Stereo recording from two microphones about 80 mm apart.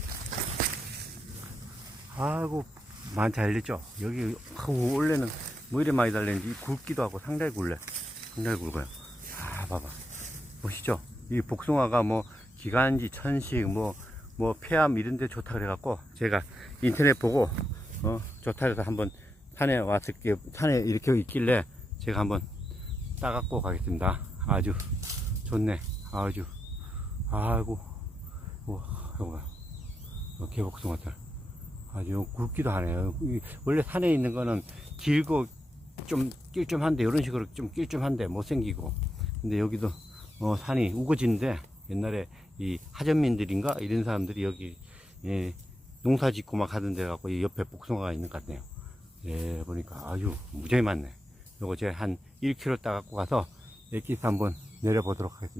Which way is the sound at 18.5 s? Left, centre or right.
Left.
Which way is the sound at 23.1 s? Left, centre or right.
Centre.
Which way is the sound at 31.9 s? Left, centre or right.
Right.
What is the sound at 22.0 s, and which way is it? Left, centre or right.
Speech, centre.